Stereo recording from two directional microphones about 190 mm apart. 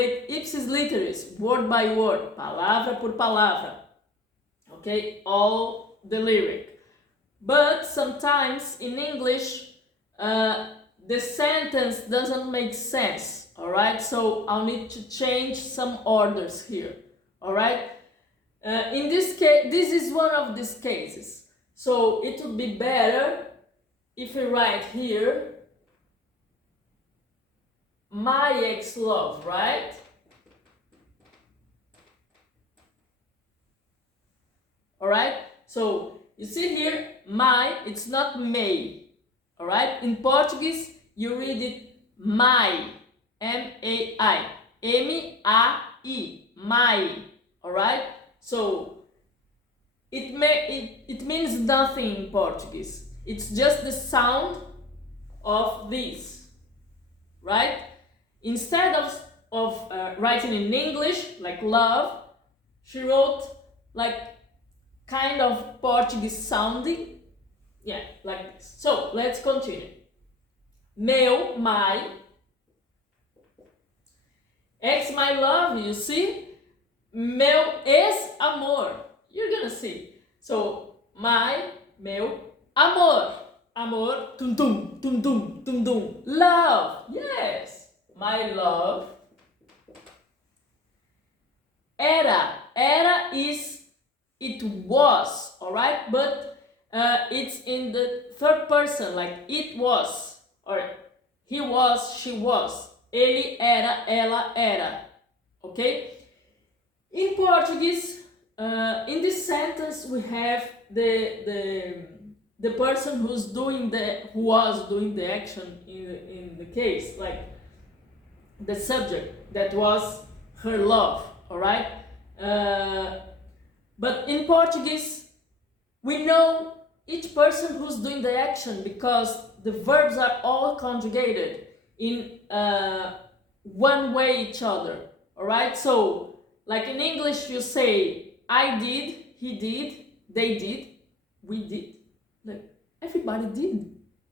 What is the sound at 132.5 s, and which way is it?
Speech, 15° left (ahead or behind).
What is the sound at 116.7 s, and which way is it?
Speech, 15° left (ahead or behind).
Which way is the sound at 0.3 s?
20° left (ahead or behind).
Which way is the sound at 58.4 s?
20° left (ahead or behind).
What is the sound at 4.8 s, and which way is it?
A woman's voice, 15° left (ahead or behind).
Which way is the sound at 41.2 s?
15° left (ahead or behind).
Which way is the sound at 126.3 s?
20° left (ahead or behind).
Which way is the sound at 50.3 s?
20° left (ahead or behind).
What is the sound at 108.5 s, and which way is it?
A man's voice, 20° left (ahead or behind).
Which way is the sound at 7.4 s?
15° left (ahead or behind).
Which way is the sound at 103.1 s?
20° left (ahead or behind).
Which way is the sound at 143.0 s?
15° left (ahead or behind).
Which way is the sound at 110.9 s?
15° left (ahead or behind).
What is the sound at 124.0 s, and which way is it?
Speech, 20° left (ahead or behind).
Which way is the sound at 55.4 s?
15° left (ahead or behind).